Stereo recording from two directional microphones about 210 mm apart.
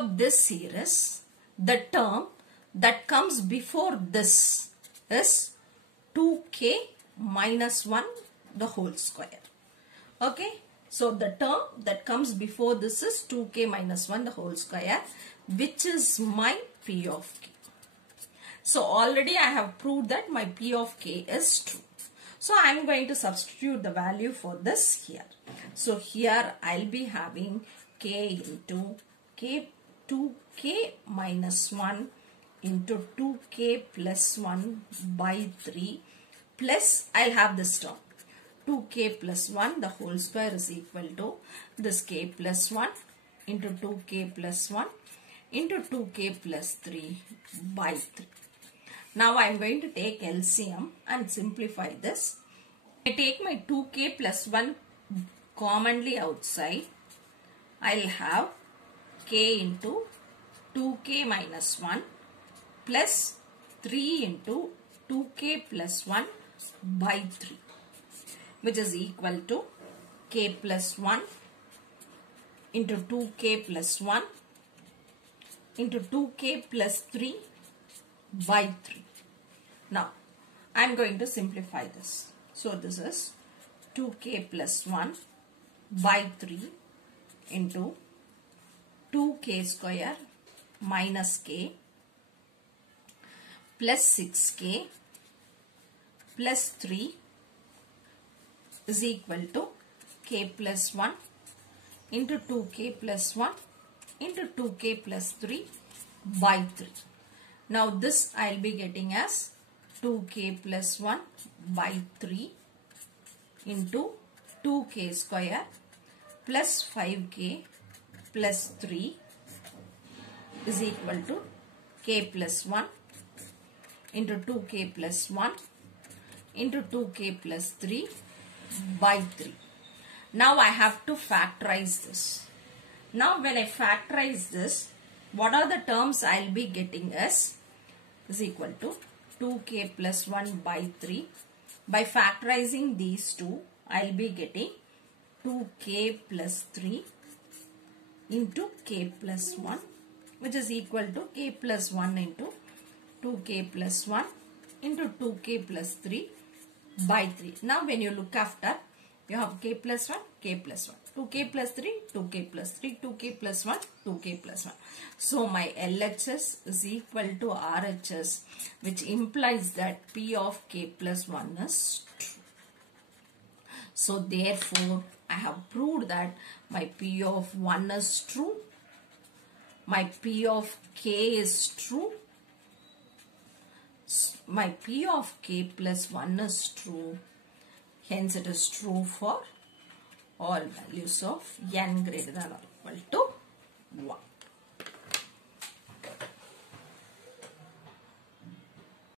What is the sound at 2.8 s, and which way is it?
A woman's voice, 35° left (ahead or behind).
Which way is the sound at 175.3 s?
35° left (ahead or behind).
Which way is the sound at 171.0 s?
35° left (ahead or behind).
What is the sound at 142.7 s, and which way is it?
A woman's voice, 40° left (ahead or behind).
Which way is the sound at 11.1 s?
35° left (ahead or behind).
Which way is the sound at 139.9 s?
35° left (ahead or behind).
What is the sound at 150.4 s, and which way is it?
A woman's voice, 35° left (ahead or behind).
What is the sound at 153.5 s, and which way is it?
A woman's voice, 35° left (ahead or behind).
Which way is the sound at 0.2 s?
35° left (ahead or behind).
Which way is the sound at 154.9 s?
35° left (ahead or behind).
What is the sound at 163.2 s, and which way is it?
A woman's voice, 35° left (ahead or behind).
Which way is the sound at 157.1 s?
40° left (ahead or behind).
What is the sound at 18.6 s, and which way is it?
A woman's voice, 30° left (ahead or behind).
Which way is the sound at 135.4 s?
35° left (ahead or behind).